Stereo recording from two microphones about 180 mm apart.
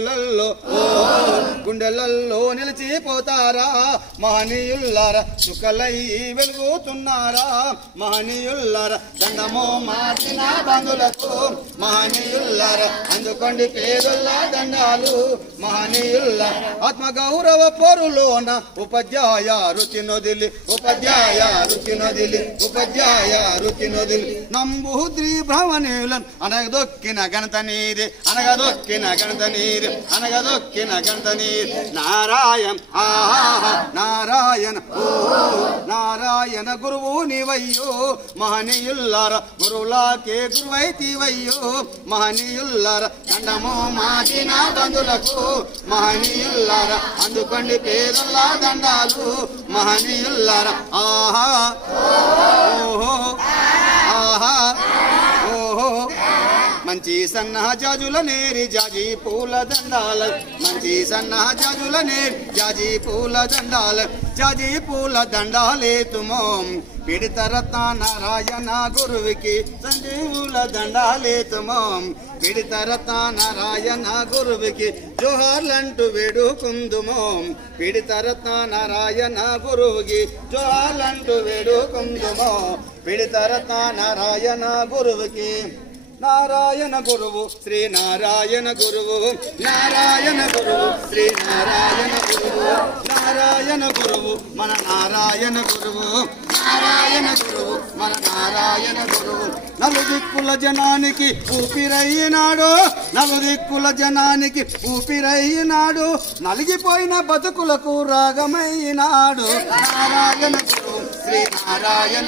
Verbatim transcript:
గుండెలల్లో నిలిచిపోతారా మహనీయుల్లారా సుఖలై వెలుగుతున్నారా మహనీయుల్లారా దండమో మార్చిన బంధులకు మహనీయుల్లారా అందుకోండి పేదల దండాలు మహనీయుల్లారా ఆత్మగౌరవ పోరులోన ఉపాధ్యాయ రుచి నొదిలి ఉపాధ్యాయ రుచి నొదిలి ఉపాధ్యాయ రుచి నొదిలి నంబుద్రి భ్రమణీయులను అనగదొక్కిన గణత నీది అనగదొక్కిన గణత నీది అనగదొక్కిన గణత నీది నారాయణ ఆహా నారాయణ ఓ నారాయణ గురువు నీవయ్యో మహనీయుల్లార గురువులాకే గురువైతివయ్యో మహనీయుల్లార దండమో మాటిన బంధులకు మహనీయుల్లార అందుకోండి పేదల దండాలు మహనీయుల్లార ఆహా ఓహో ఆహా ఓహో మంచి సన్నా జాజుల నేరి జాజి పూల దండాల మంచి సన్నా జాజుల నేరి జాజి పూల దండాల జాజి పూల దండాలే తుమో పీడిత రత్న నారాయణ గురువికి సంజీవుల దండాలే తుమో పీడిత రత్న నారాయణ గురువికి జోహార్లంటూ వేడుకుందుమో పీడిత రత్న నారాయణ గురువుకి జోహార్లంటూ వేడుకుందుమో పీడిత రత్న నారాయణ గురువుకి నారాయణ గురువు శ్రీ నారాయణ గురువు నారాయణ గురువు శ్రీ నారాయణ గురువు నారాయణ గురువు మన నారాయణ గురువు నారాయణ గురువు మన నారాయణ గురువు నలుదిక్కుల జనానికి ఊపిరయ్యినాడు నలుదిక్కుల జనానికి ఊపిరయ్యినాడు నలిగిపోయిన బతుకులకు రాగమైనాడు నారాయణ గురువు శ్రీ నారాయణ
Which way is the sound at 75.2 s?
50° left (ahead or behind).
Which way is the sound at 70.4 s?
10° left (ahead or behind).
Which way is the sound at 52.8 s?
10° left (ahead or behind).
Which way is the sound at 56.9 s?
5° left (ahead or behind).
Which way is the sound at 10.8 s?
40° right (ahead or behind).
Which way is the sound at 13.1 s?
50° right (ahead or behind).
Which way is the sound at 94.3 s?
45° left (ahead or behind).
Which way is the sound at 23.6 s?
40° right (ahead or behind).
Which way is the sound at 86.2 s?
60° left (ahead or behind).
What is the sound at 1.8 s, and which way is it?
A man's voice, 70° right (ahead or behind).